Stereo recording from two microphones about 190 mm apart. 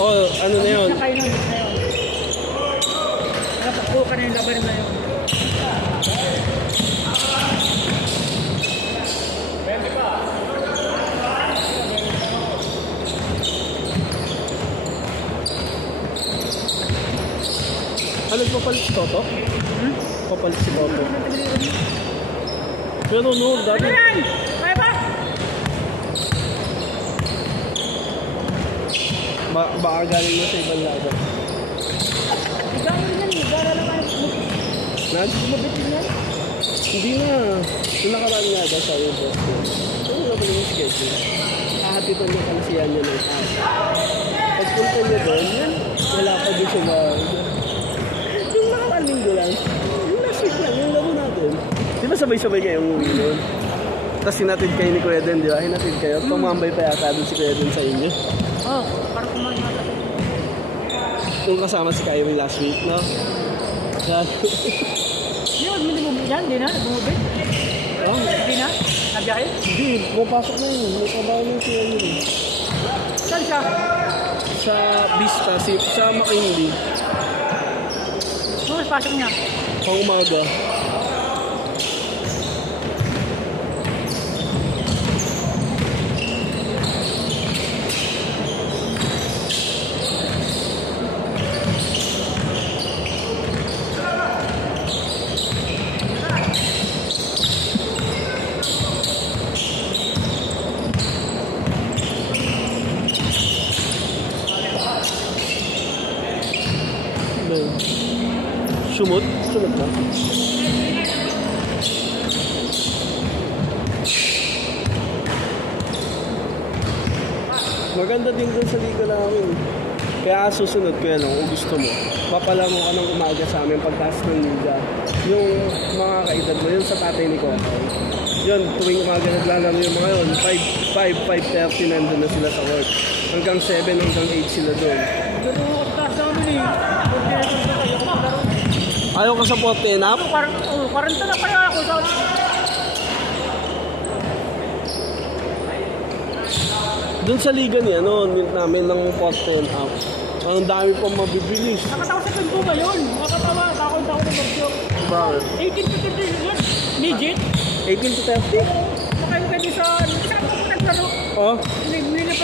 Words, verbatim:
Oh, ano na yun? Sakay na yun. Nakapagpo ka na yung laban na yun. Pwede pa. Ano papalit si Toto? Hmm? Papalit si Toto. Pero no, dati... Ano yan? Kaya ba? Ba baka galing mo sa ibang laban. Gano'n yan eh, gara lang kayo Nag? Mabitin yan? Hindi na. Yung nakaraan nga daw sa iyo boss ko. Ano na ba yung schedule? Kahatipan niya kasi yan niya ng taas. Pagpunta niya doon, yan, wala pa din siya ba? Yung nakaraan linggo lang, yung last week lang, yung labo natin. Di ba sabay-sabay niya yung uwi doon? Tapos sinatid kayo ni Kuya Den, di ba? Hinatid kayo. Tumambay pa yata doon si Kuya Den sa inyo. Oo, oh, parang kumain natin. Kung kasama si Kyrie last week, no? Yun, hindi mo yan, hindi na? Bumubit? Oo. Hindi na? Nabiyahe? Hindi, pumapasok na yun. May kabaw na siya yun. Saan siya? Sa Vista, si, sa McKinley. Oo, pasok niya? Pang umaga. Sumot? Sumot na? Maganda din dun sa liga namin. Kaya susunod ko yan, kung gusto mo. Papala mo ka ng umaga sa amin pagtaas ng liga. Yung mga kaedad mo, yun sa tatay ni Kokoy. Yun, tuwing umaga naglalaro yung mga yun. five, five thirty nandun na sila sa work. Hanggang seven, hanggang eight sila doon. Pero ako taas namin eh. Ayaw ko sa forty and up? Oo, kwarenta na kaya ako sa... Doon sa liga niya, no, namin ng forty and up. Ang dami pang mabibilis. Nakatawa sa tempo ba yun? Nakatawa, takot-takot ng bagyo. Bakit? eighteen to thirty yun? Legit? eighteen to thirty? Nakain ka din sa... Saan ko naglaro? Oh?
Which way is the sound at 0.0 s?
35° left (ahead or behind).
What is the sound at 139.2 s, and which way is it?
Speech, 25° right (ahead or behind).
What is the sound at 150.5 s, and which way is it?
Speech, 30° right (ahead or behind).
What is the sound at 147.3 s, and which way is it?
Speech, 25° right (ahead or behind).